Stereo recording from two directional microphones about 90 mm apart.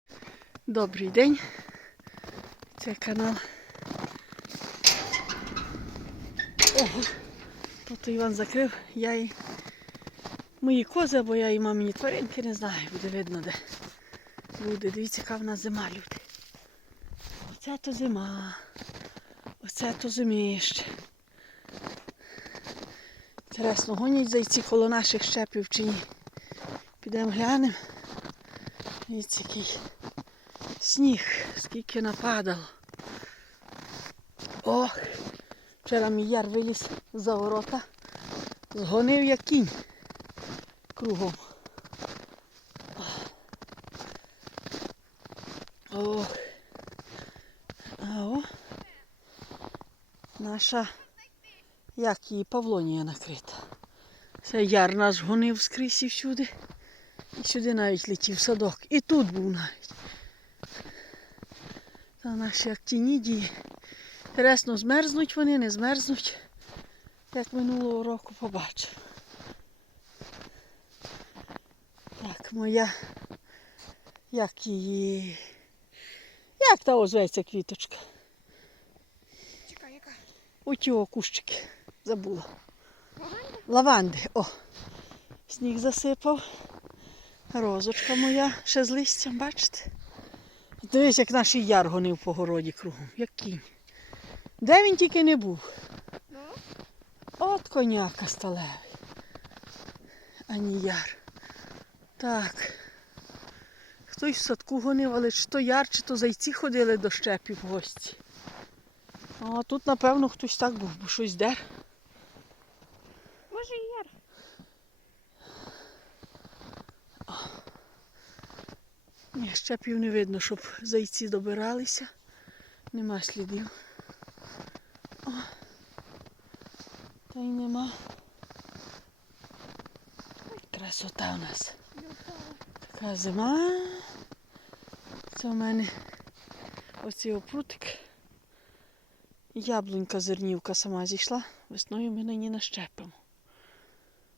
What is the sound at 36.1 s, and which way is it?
Speech, 60° left (ahead or behind).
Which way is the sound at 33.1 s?
15° left (ahead or behind).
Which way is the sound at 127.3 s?
70° left (ahead or behind).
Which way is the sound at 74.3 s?
55° left (ahead or behind).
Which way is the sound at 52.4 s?
75° left (ahead or behind).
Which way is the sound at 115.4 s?
60° left (ahead or behind).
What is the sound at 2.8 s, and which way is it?
Speech, 60° left (ahead or behind).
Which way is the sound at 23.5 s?
75° left (ahead or behind).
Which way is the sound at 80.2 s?
70° left (ahead or behind).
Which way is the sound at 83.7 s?
60° left (ahead or behind).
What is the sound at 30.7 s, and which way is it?
Speech, 25° left (ahead or behind).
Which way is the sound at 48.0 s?
75° left (ahead or behind).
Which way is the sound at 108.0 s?
65° left (ahead or behind).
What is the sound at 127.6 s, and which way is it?
Speech, 80° left.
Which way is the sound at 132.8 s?
70° left (ahead or behind).